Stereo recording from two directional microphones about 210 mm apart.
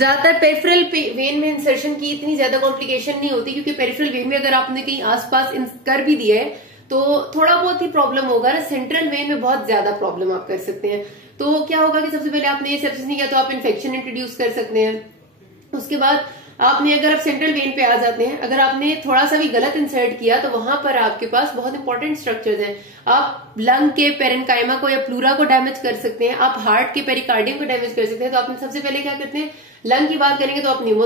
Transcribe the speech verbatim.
ज्यादातर peripheral when में insertion की इतनी ज्यादा कॉम्प्लिकेशन नहीं होती, क्योंकि पेरिफेरल वेन में अगर आपने कहीं आसपास कर भी दिया है तो थोड़ा बहुत ही प्रॉब्लम होगा ना। सेंट्रल वेन में बहुत ज्यादा प्रॉब्लम आप कर सकते हैं। तो क्या होगा कि सबसे पहले आपने ये सेप्सिस नहीं किया तो आप इन्फेक्शन इंट्रोड्यूस कर सकते हैं। उसके बाद आपने अगर आप सेंट्रल वेन पे आ जाते हैं, अगर आपने थोड़ा सा भी गलत इंसर्ट किया तो वहां पर आपके पास बहुत इंपॉर्टेंट स्ट्रक्चर्स हैं। आप लंग के पेरेन्काइमा को या प्लूरा को डैमेज कर सकते हैं, आप हार्ट के पेरिकार्डियम को डैमेज कर सकते हैं। तो आप सबसे पहले क्या करते हैं, लंग की बात करेंगे तो आप न्यूमो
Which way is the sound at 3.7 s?
40° right (ahead or behind).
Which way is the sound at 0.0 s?
50° right (ahead or behind).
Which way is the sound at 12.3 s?
40° right (ahead or behind).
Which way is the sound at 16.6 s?
40° right (ahead or behind).